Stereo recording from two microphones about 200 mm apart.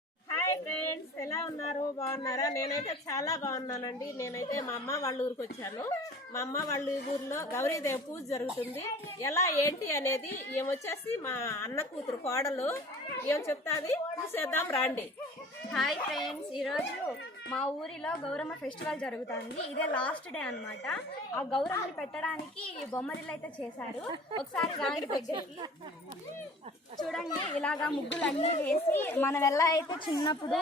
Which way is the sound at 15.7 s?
Centre (ahead or behind).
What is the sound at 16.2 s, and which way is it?
A child's voice, centre (ahead or behind).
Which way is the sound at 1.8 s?
15° left (ahead or behind).